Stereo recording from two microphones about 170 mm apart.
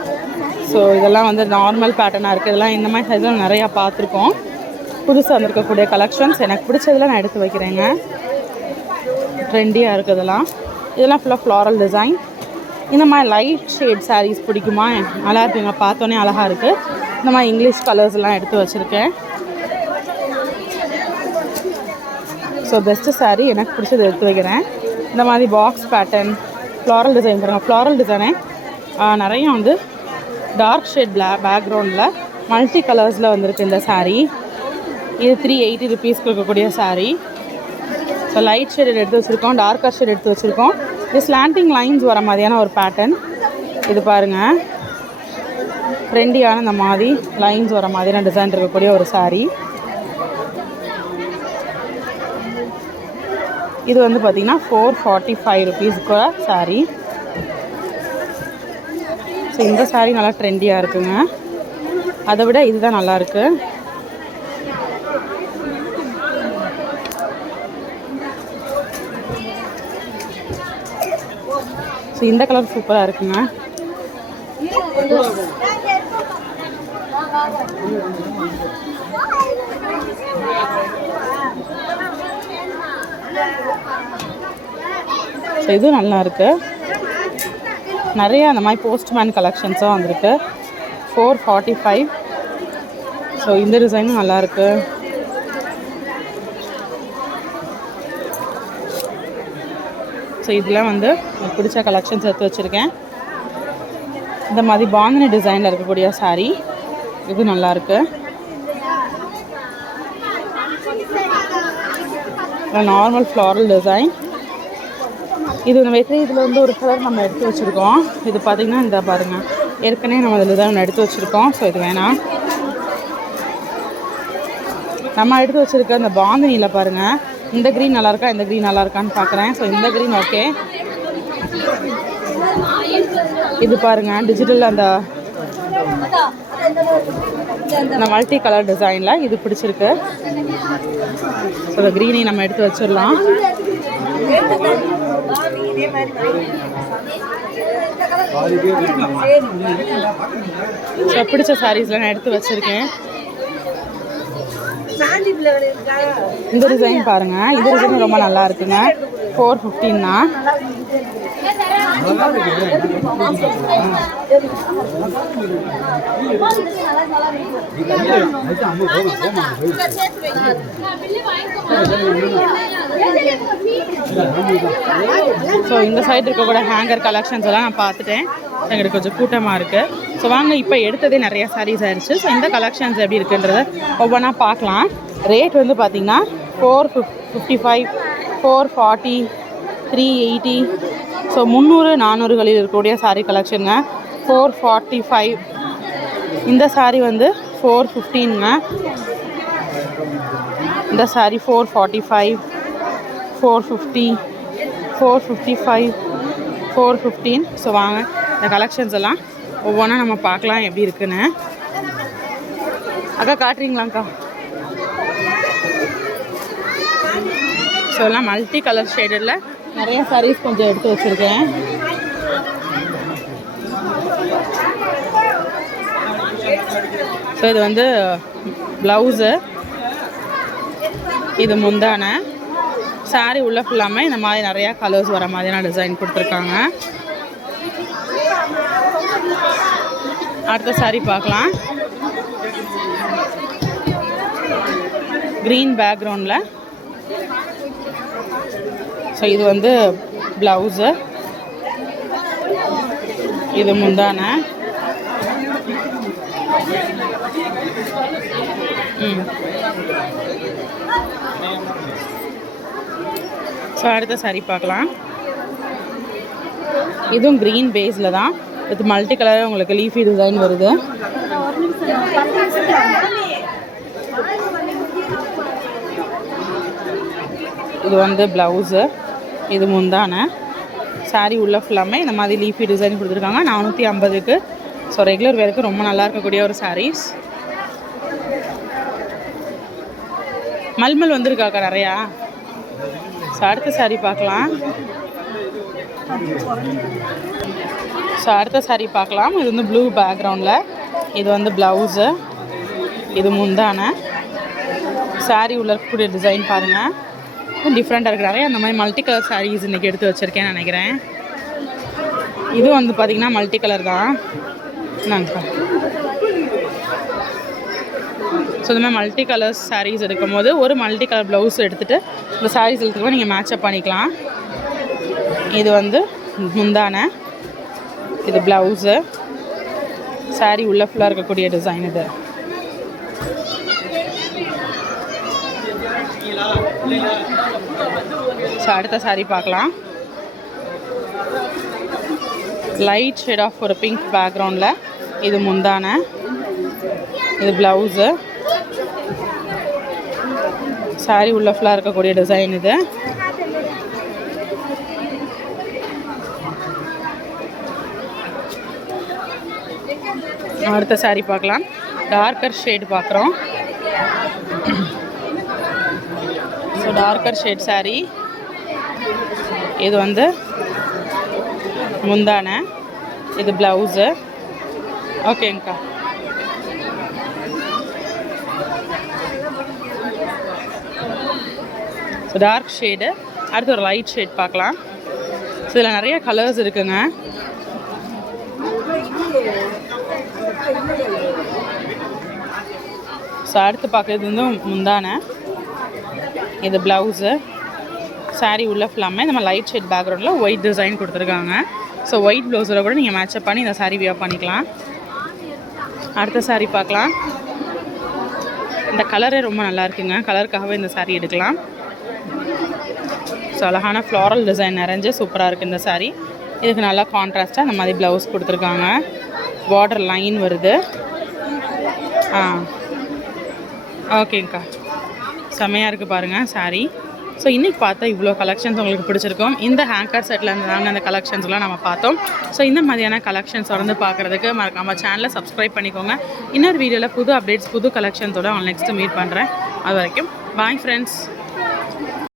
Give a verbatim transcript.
So இதெல்லாம் வந்து normal பேட்டர்னாக இருக்குது. இதெல்லாம் இந்த மாதிரி சைஸில் நிறையா பார்த்துருக்கோம். புதுசாக வந்திருக்கக்கூடிய கலெக்ஷன்ஸ் எனக்கு பிடிச்சதெல்லாம் நான் எடுத்து வைக்கிறேங்க. ட்ரெண்டியாக இருக்குது இதெல்லாம். இதெல்லாம் ஃபுல்லாக ஃப்ளாரல் டிசைன். இந்த மாதிரி லைட் ஷேட் சாரீஸ் பிடிக்குமா? நல்லா இருக்குங்க, பார்த்தோன்னே அழகாக இருக்குது. இந்த மாதிரி இங்கிலீஷ் கலர்ஸ் எல்லாம் எடுத்து வச்சுருக்கேன். ஸோ பெஸ்ட்டு சாரீ எனக்கு பிடிச்சது எடுத்து வைக்கிறேன். இந்த மாதிரி பாக்ஸ் பேட்டர்ன் ஃப்ளாரல் டிசைன் பாருங்கள். ஃப்ளாரல் டிசைனே நிறையா வந்து டார்க் ஷேட் பிளா பேக்ரவுண்டில் மல்டி கலர்ஸில் வந்திருக்கு இந்த சாரீ. இது த்ரீ எயிட்டி ருபீஸ்க்கு இருக்கக்கூடிய சாரீ. ஸோ லைட் ஷேட் எடுத்து வச்சுருக்கோம், டார்க்கர் ஷேட் எடுத்து வச்சுருக்கோம். இது ஸ்லாண்டிங் லைன்ஸ் வர மாதிரியான ஒரு பேட்டர்ன். இது பாருங்கள், ட்ரெண்டியான இந்த மாதிரி லைன்ஸ் வர மாதிரியான டிசைன் இருக்கக்கூடிய ஒரு சாரீ. இது வந்து பார்த்திங்கன்னா ஃபோர் ஃபார்ட்டி ஃபைவ் ருபீஸ்க்கு சாரீ. ஸோ இந்த சாரீ நல்லா ட்ரெண்டியாக இருக்குங்க. அதை விட இதுதான் நல்லாயிருக்கு. ஸோ இந்த கலர் சூப்பராக இருக்குங்க. ஸோ இதுவும் நல்லா இருக்குது. நிறையா அந்த மாதிரி போஸ்ட்மேன் கலெக்ஷன்ஸும் வந்திருக்கு. Four forty five. ஸோ இந்த டிசைனும் நல்லாயிருக்கு. ஸோ இதெல்லாம் வந்து எனக்கு பிடிச்ச கலெக்ஷன்ஸ் எடுத்து வச்சுருக்கேன். இந்த மாதிரி பாந்தினி டிசைனில் இருக்கக்கூடிய சாரீ இது நல்லாயிருக்கு. Normal floral design. இது நம்ம வெற்றி இதில் வந்து ஒரு கலர் நம்ம எடுத்து வச்சுருக்கோம். இது பார்த்திங்கன்னா இந்த பாருங்கள், ஏற்கனவே நம்ம இதில் தான் எடுத்து வச்சுருக்கோம். ஸோ இது வேணாம். நம்ம எடுத்து வச்சுருக்க இந்த பாந்தினியில் பாருங்கள், இந்த க்ரீன் நல்லாயிருக்கா இந்த க்ரீன் நல்லா இருக்கான்னு பார்க்குறேன். ஸோ இந்த க்ரீன் ஓகே. இது பாருங்கள், டிஜிட்டல் அந்த இந்த மல்டி கலர் டிசைனில் இது பிடிச்சிருக்கு. ஸோ இந்த க்ரீனை நம்ம எடுத்து வச்சிடலாம். ஸோ பிடிச்ச சாரீஸ்லாம் நான் எடுத்து வச்சுருக்கேன். இந்த டிசைன் பாருங்கள், இந்த டிசைன் ரொம்ப நல்லா இருக்குங்க. ஃபோர் ஃபிஃப்டீன்னா ஸோ இந்த சைடு இருக்கக்கூடிய ஹேங்கர் கலெக்ஷன்ஸ் எல்லாம் நான் பார்த்துட்டேன். எங்களுக்கு கொஞ்சம் கூட்டமாக இருக்குது. ஸோ வாங்க, இப்போ எடுத்ததே நிறையா சாரீஸ் ஆயிடுச்சு. ஸோ இந்த கலெக்ஷன்ஸ் எப்படி இருக்குன்றத ஒவ்வொன்றா பார்க்கலாம். ரேட் வந்து பார்த்திங்கன்னா ஃபோர் ஃபிஃப் fifty five four forty three eighty so முந்நூறு நானூறுகளில் இருக்கக்கூடிய சாரீ கலெக்ஷனுங்க. Four forty five. இந்த சாரீ வந்து ஃபோர் ஃபிஃப்டீனுங்க. இந்த sari four forty five four fifty four fifty five four fifteen. So வாங்க, இந்த கலெக்ஷன்ஸ் எல்லாம் ஒவ்வொன்றா நம்ம பார்க்கலாம் எப்படி இருக்குன்னு. அக்கா காட்டுறீங்களாங்க்கா? ஸோ எல்லாம் மல்டி கலர் ஷேடில் நிறைய சாரீஸ் கொஞ்சம் எடுத்து வச்சுருக்கேன். ஸோ இது வந்து ப்ளவுஸு, இது முந்தானை. சாரீ உள்ள ஃபுல்லாமல் இந்த மாதிரி நிறையா கலர்ஸ் வர மாதிரியான டிசைன் கொடுத்துருக்காங்க. அடுத்த சாரீ பார்க்கலாம். க்ரீன் பேக்ரவுண்டில். ஸோ இது வந்து ப்ளவுஸு, இது முந்தானை. ம் ஸோ அடுத்த சாரீ பார்க்கலாம். இதுவும் க்ரீன் பேஸில் தான். இது மல்டி கலர் உங்களுக்கு லீஃபி டிசைன் வருது. இது வந்து ப்ளவுஸு, இது முந்தானை. சாரீ உள்ள ஃபுல்லாமே இந்த மாதிரி லீஃபி டிசைன் கொடுத்துருக்காங்க. நானூற்றி ஐம்பதுக்கு. ஸோ ரெகுலர் வேருக்கு ரொம்ப நல்லா இருக்கக்கூடிய ஒரு சாரீஸ். மல்மல் வந்துருக்காக்கா நிறையா. ஸோ அடுத்த சாரீ பார்க்கலாம். ஸோ அடுத்த சாரீ பார்க்கலாம். இது வந்து ப்ளூ பேக்ரவுண்டில். இது வந்து ப்ளவுஸு, இது முந்தானை. சாரீ உள்ள இருக்கக்கூடிய டிசைன் பாருங்கள், டிஃப்ரெண்ட்டாக இருக்குது. நிறைய அந்த மாதிரி மல்டி கலர் சாரீஸ் இன்றைக்கி எடுத்து வச்சுருக்கேன்னு நினைக்கிறேன். இது வந்து பார்த்திங்கன்னா மல்டி கலர் தான். நாங்கள் ஸோ இந்த மாதிரி மல்டி கலர்ஸ் சாரீஸ் எடுக்கும் போது ஒரு மல்டி கலர் ப்ளவுஸ் எடுத்துகிட்டு இந்த சாரீஸ் எடுத்துக்கோ நீங்கள் மேட்சப் பண்ணிக்கலாம். இது வந்து முந்தானை, இது ப்ளவுஸு. சாரீ உள்ள ஃபுல்லாக இருக்கக்கூடிய டிசைன் இது. ஸோ அடுத்த சாரீ பார்க்கலாம். லைட் ஷேட் ஆஃப் ஒரு பிங்க் பேக்ரவுண்டில். இது முந்தானை, இது ப்ளவுஸு. சாரீ உள்ள ஃபுல்லாக இருக்கக்கூடிய டிசைன் இது. அடுத்த சாரீ பார்க்கலாம். டார்க்கர் ஷேட் பார்க்குறோம். So darker shade sari. இது வந்து முந்தானை, இது ப்ளவுஸு. ஓகேங்கக்கா. So dark shade. அடுத்து ஒரு லைட் ஷேட் பார்க்கலாம். ஸோ இதில் நிறைய கலர்ஸ் இருக்குங்க. ஸோ அடுத்து பார்க்குறது வந்து முந்தானை, இது ப்ளவுஸு. சாரீ உள்ள ஃபுல்லாமே நம்ம லைட் ஷேட் பேக்ரவுண்டில் ஒயிட் டிசைன் கொடுத்துருக்காங்க. ஸோ ஒயிட் ப்ளவுஸோட கூட நீங்கள் மேட்சப் பண்ணி இந்த சாரீ வியர் பண்ணிக்கலாம். அடுத்த சாரீ பார்க்கலாம். இந்த கலரே ரொம்ப நல்லா இருக்குங்க. கலருக்காகவே இந்த சாரீ எடுக்கலாம். ஸோ அழகான ஃப்ளாரல் டிசைன் நிறைஞ்சு சூப்பராக இருக்குது இந்த சாரீ. இதுக்கு நல்லா கான்ட்ராஸ்ட்டாக இந்த மாதிரி ப்ளவுஸ் கொடுத்துருக்காங்க. பார்டர் லைன் வருது. ஆ ஓகேங்க்கா. செம்மையாக இருக்குது பாருங்கள் சாரீ. ஸோ இன்றைக்கி பார்த்தா இவ்வளோ கலெக்ஷன்ஸ் உங்களுக்கு பிடிச்சிருக்கும். இந்த ஹேங்கர் செட்டில் இருந்தாங்க அந்த கலெக்ஷன்ஸ்லாம் நம்ம பார்த்தோம். ஸோ இந்த மாதிரியான கலெக்ஷன்ஸ் தொடர்ந்து பார்க்குறதுக்கு மறக்காம சேனலை சப்ஸ்கிரைப் பண்ணிக்கோங்க. இன்னொரு வீடியோவில் புது அப்டேட்ஸ் புது கலெக்ஷன்ஸோடு அவங்க நெக்ஸ்ட்டு மீட் பண்ணுறேன். அது வரைக்கும் பாய் ஃப்ரெண்ட்ஸ்.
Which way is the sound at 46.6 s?
15° right (ahead or behind).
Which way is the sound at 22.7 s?
15° right (ahead or behind).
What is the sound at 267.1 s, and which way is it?
Speech, 15° right (ahead or behind).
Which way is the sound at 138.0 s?
10° right (ahead or behind).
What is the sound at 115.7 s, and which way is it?
Speech, 5° right (ahead or behind).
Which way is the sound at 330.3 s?
10° right (ahead or behind).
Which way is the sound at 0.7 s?
10° right (ahead or behind).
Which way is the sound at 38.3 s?
10° right (ahead or behind).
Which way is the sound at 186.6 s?
5° right (ahead or behind).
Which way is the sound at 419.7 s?
5° right (ahead or behind).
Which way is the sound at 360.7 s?
5° right (ahead or behind).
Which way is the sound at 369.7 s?
5° right (ahead or behind).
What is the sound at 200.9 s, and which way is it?
Speech, 15° right (ahead or behind).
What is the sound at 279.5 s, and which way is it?
A woman's voice, 15° right (ahead or behind).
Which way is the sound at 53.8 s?
15° right (ahead or behind).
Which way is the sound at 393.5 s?
Centre (ahead or behind).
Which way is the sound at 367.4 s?
Centre (ahead or behind).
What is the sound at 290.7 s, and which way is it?
A woman's voice, 5° right (ahead or behind).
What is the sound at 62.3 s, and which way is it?
Speech, 10° right (ahead or behind).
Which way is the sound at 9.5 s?
10° right (ahead or behind).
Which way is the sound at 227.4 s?
10° right (ahead or behind).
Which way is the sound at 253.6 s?
5° right (ahead or behind).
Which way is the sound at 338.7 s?
10° right (ahead or behind).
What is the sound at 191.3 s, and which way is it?
Speech, 10° right (ahead or behind).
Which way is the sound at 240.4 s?
Centre (ahead or behind).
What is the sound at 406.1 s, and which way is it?
A woman's voice, 10° right (ahead or behind).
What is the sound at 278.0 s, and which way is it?
Speech, 10° right (ahead or behind).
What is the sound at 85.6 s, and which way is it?
A woman's voice, 10° right (ahead or behind).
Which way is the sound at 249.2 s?
5° right (ahead or behind).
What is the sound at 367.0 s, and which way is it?
Speech, 10° left (ahead or behind).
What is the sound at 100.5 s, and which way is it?
A woman's voice, 5° right (ahead or behind).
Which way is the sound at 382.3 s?
5° right (ahead or behind).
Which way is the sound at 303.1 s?
5° right (ahead or behind).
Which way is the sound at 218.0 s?
10° right (ahead or behind).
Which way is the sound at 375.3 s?
5° right (ahead or behind).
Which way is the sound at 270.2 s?
25° right (ahead or behind).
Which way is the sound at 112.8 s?
5° right (ahead or behind).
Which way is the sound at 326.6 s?
10° right (ahead or behind).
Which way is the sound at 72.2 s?
15° right (ahead or behind).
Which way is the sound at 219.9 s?
35° right (ahead or behind).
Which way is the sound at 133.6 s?
15° right (ahead or behind).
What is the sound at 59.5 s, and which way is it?
Speech, 15° right (ahead or behind).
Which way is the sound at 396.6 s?
Centre (ahead or behind).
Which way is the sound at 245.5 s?
10° right (ahead or behind).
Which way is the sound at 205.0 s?
15° right (ahead or behind).